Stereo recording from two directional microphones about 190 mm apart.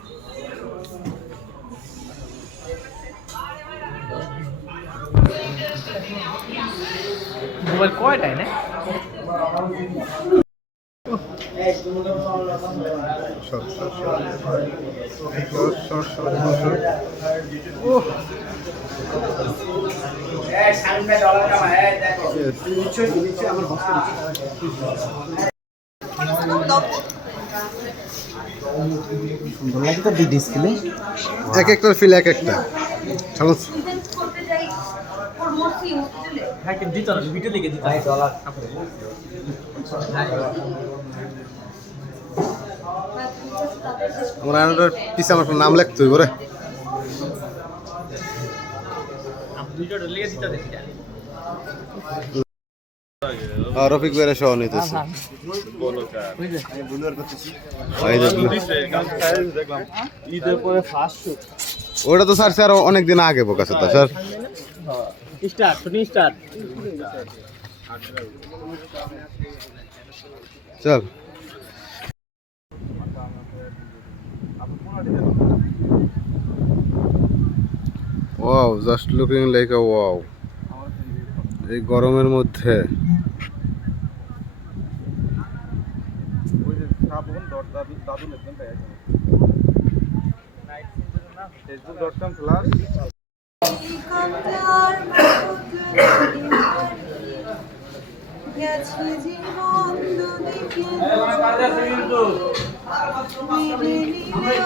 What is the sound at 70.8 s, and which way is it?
Speech, centre (ahead or behind).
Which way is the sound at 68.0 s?
40° left (ahead or behind).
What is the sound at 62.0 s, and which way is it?
A man's voice, 15° left (ahead or behind).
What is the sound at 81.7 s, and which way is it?
Speech, 5° right (ahead or behind).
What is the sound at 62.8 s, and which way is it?
Speech, 10° left (ahead or behind).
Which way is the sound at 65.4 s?
20° right (ahead or behind).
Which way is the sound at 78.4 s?
5° left (ahead or behind).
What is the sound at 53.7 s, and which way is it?
Speech, centre (ahead or behind).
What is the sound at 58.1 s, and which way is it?
Speech, centre (ahead or behind).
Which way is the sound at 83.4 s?
50° left (ahead or behind).